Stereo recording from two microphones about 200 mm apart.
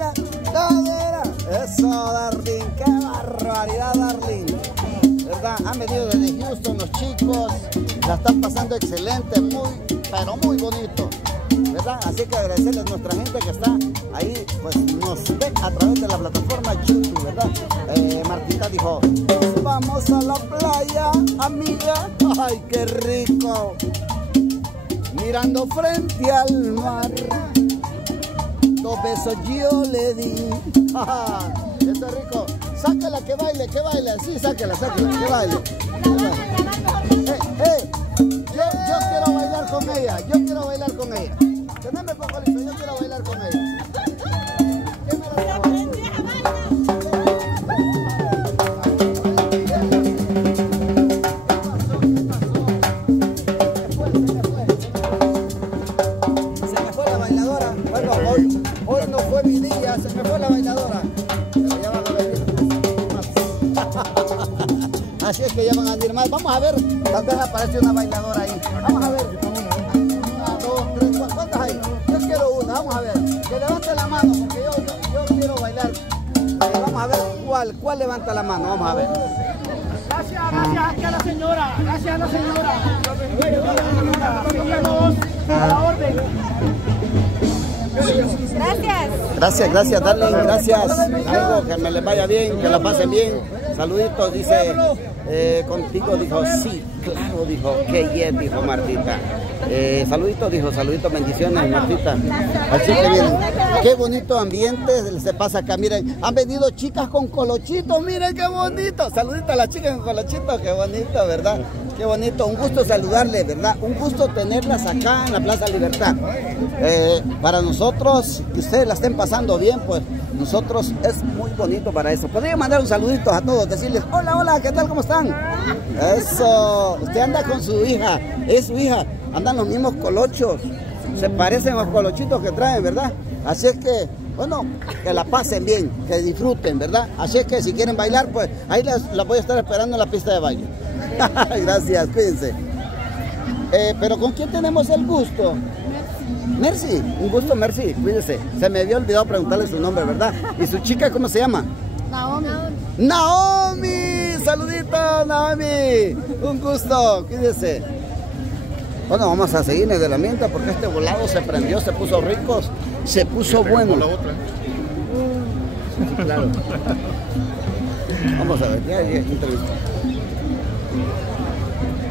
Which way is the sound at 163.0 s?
45° right (ahead or behind).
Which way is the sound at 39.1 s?
5° right (ahead or behind).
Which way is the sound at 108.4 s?
5° right (ahead or behind).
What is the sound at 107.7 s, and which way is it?
Speech, 10° left (ahead or behind).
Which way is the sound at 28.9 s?
10° right (ahead or behind).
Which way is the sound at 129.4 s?
20° left (ahead or behind).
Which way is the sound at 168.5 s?
35° right (ahead or behind).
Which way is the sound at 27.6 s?
25° left (ahead or behind).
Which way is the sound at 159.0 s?
15° right (ahead or behind).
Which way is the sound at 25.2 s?
5° right (ahead or behind).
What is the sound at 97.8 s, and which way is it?
Speech, 10° right (ahead or behind).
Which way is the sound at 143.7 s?
15° left (ahead or behind).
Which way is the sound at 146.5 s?
20° left (ahead or behind).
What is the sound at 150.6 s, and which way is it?
Speech, 10° left (ahead or behind).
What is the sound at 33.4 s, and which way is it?
Speech, 25° left (ahead or behind).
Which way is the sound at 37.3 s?
20° left (ahead or behind).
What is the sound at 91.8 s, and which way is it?
Speech, 10° right (ahead or behind).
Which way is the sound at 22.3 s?
5° right (ahead or behind).